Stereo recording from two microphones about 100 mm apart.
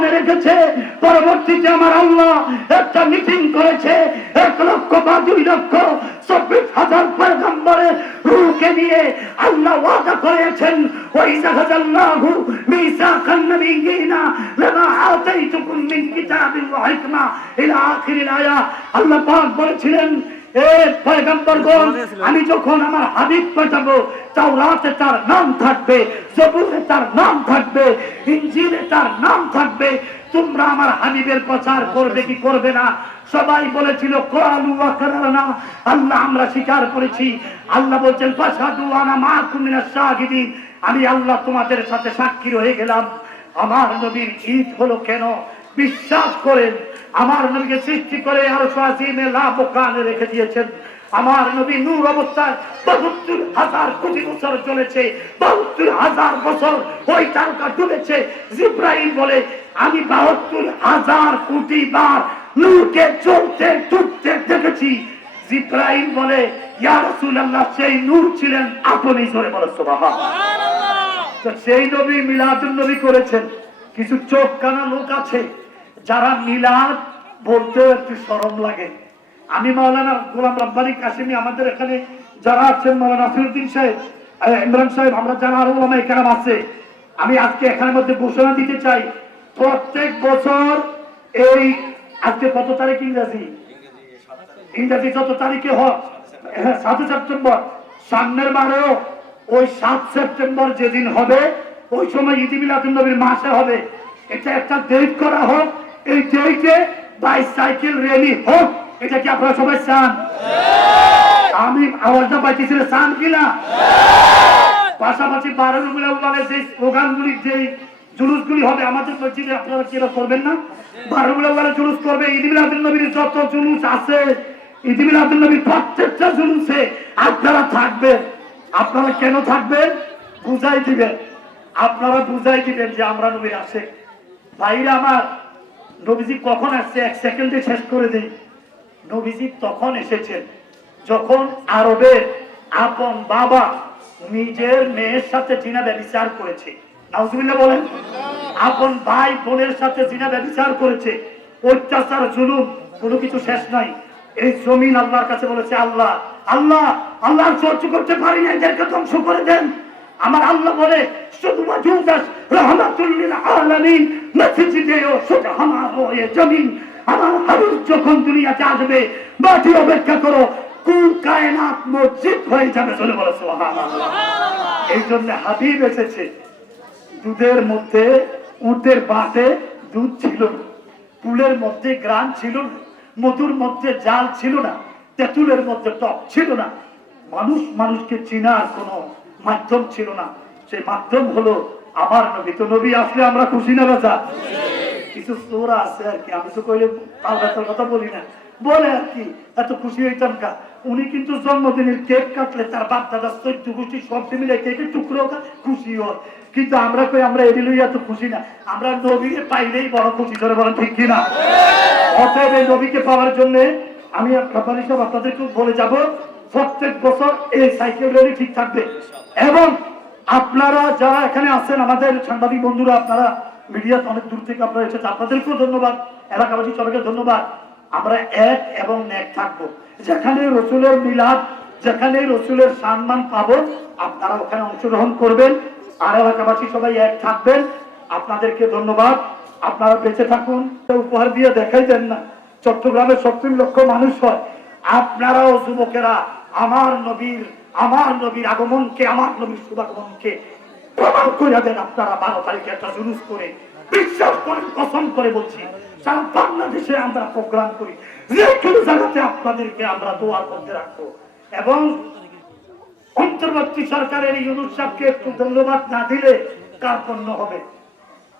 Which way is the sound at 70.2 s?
15° right (ahead or behind).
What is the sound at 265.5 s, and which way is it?
A man's voice, 20° left (ahead or behind).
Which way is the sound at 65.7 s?
15° left (ahead or behind).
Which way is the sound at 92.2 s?
15° left (ahead or behind).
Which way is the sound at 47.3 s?
15° left (ahead or behind).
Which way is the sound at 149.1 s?
15° left (ahead or behind).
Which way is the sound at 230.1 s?
15° left (ahead or behind).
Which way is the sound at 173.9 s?
5° right (ahead or behind).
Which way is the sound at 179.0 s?
15° left (ahead or behind).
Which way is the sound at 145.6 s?
5° left (ahead or behind).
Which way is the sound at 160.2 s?
10° left (ahead or behind).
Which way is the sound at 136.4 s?
15° left (ahead or behind).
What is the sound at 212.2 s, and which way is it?
A man's voice, 20° left (ahead or behind).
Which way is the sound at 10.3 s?
15° left (ahead or behind).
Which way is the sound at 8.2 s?
15° left (ahead or behind).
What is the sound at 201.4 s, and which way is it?
A man's voice, 15° left (ahead or behind).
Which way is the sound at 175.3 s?
15° left (ahead or behind).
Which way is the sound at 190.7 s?
20° left (ahead or behind).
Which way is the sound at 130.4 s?
5° left (ahead or behind).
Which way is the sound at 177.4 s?
20° left (ahead or behind).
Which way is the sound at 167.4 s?
15° left (ahead or behind).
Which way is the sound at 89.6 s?
15° left (ahead or behind).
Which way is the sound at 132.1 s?
15° left (ahead or behind).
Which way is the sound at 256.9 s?
15° left (ahead or behind).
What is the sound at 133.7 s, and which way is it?
A man's voice, 30° left (ahead or behind).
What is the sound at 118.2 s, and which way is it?
A man's voice, 25° left (ahead or behind).